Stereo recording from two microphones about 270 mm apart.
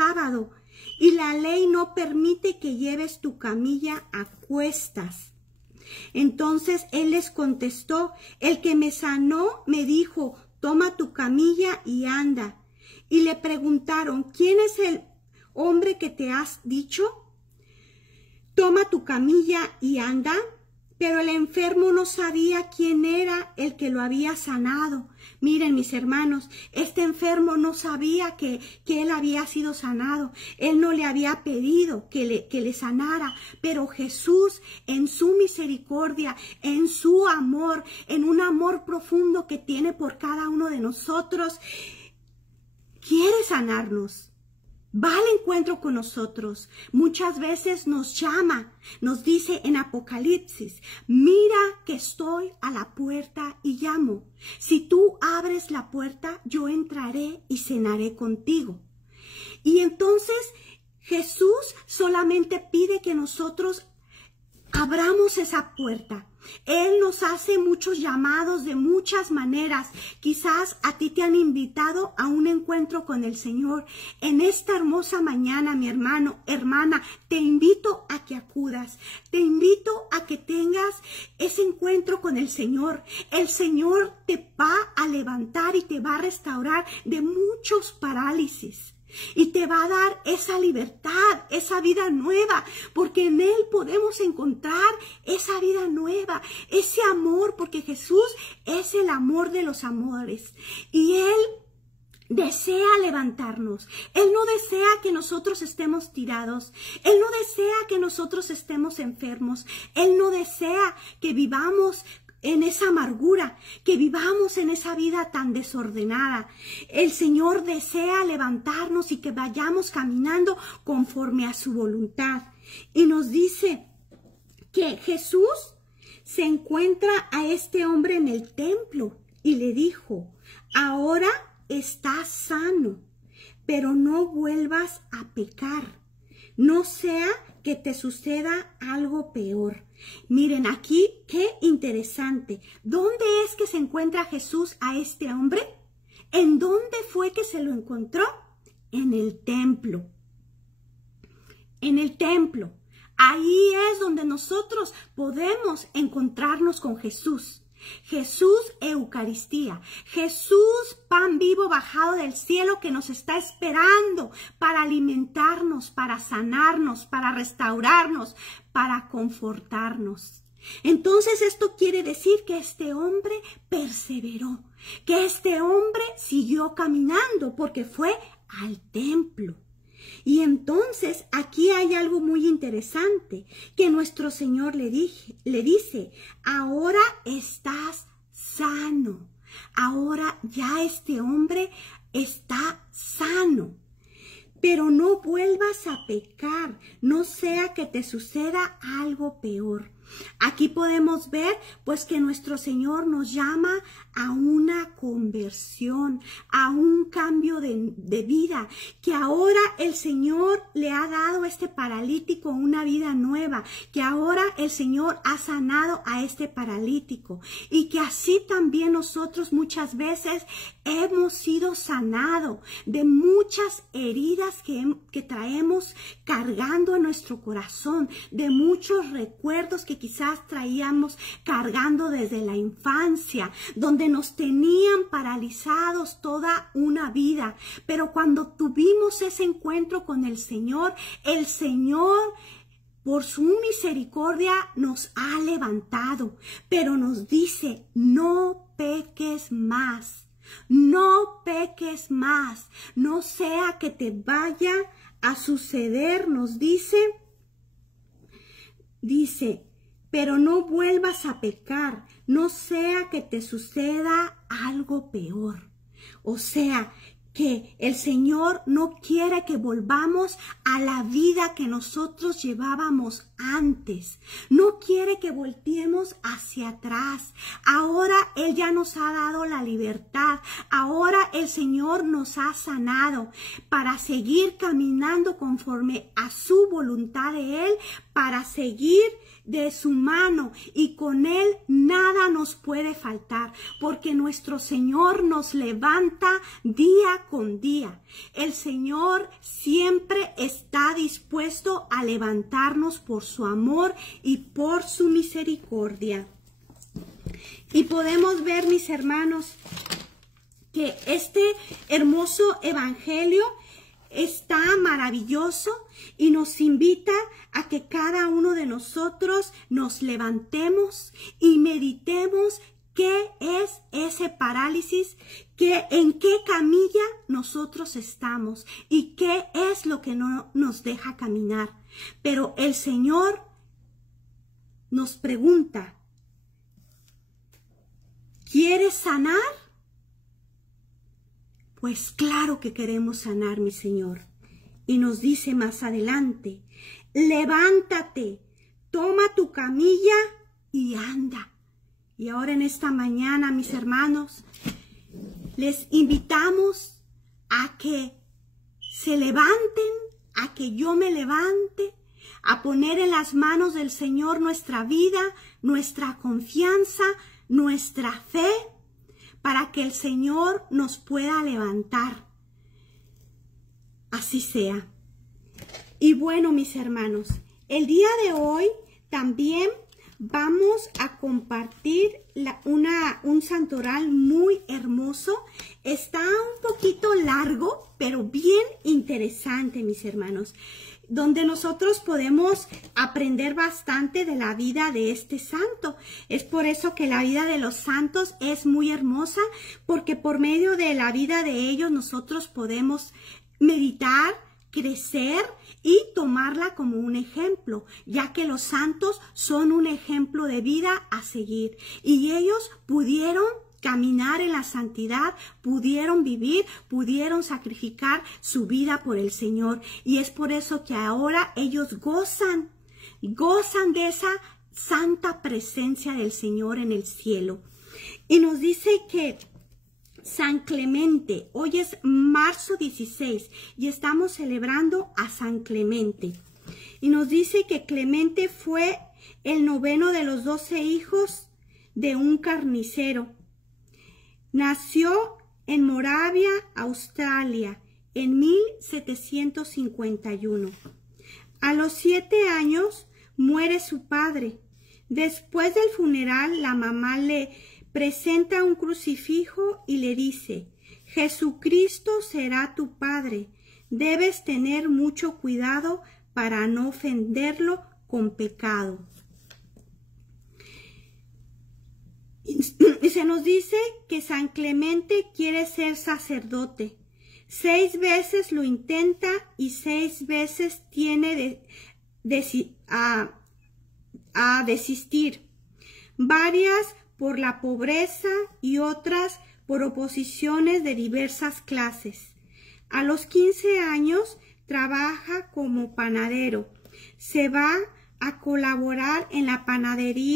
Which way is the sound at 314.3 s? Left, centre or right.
Centre.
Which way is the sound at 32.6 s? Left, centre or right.
Centre.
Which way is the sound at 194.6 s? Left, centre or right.
Centre.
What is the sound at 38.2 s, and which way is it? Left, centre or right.
Speech, centre.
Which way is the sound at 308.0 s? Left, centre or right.
Centre.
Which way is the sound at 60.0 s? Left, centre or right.
Centre.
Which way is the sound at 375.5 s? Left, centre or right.
Centre.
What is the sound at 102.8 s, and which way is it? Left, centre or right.
Speech, centre.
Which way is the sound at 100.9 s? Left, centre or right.
Left.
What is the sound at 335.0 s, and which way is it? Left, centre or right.
Speech, centre.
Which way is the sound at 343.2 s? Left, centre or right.
Centre.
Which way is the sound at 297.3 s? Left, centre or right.
Centre.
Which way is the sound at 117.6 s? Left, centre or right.
Left.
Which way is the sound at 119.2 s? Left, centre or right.
Centre.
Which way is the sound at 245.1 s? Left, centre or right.
Centre.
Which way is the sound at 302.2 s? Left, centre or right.
Centre.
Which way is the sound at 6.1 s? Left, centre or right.
Centre.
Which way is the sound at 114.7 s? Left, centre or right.
Centre.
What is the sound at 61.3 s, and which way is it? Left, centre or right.
A child's voice, centre.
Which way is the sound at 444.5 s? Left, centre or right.
Centre.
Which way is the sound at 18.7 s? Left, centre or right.
Centre.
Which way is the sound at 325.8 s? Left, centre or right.
Centre.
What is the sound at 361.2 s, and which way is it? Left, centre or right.
A woman's voice, centre.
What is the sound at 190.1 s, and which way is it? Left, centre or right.
A child's voice, left.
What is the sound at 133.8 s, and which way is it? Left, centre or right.
Speech, centre.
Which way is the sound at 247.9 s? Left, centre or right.
Centre.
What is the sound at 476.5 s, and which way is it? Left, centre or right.
A child's voice, centre.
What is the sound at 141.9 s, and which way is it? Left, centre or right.
Speech, centre.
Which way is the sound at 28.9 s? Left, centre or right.
Centre.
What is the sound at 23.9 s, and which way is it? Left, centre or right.
Speech, centre.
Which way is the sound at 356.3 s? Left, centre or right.
Centre.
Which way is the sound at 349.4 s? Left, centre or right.
Centre.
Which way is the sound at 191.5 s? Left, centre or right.
Left.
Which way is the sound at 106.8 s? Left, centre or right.
Left.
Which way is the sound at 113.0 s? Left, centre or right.
Centre.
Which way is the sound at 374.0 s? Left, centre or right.
Centre.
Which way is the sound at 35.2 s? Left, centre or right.
Centre.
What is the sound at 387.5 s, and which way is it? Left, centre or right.
Speech, centre.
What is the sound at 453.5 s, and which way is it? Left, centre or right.
A woman's voice, centre.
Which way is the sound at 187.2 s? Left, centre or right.
Left.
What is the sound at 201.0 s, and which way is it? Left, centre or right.
A woman's voice, centre.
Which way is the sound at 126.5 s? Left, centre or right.
Centre.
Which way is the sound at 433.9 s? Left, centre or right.
Centre.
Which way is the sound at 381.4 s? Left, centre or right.
Centre.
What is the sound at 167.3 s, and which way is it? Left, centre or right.
A child's voice, left.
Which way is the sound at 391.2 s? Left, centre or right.
Centre.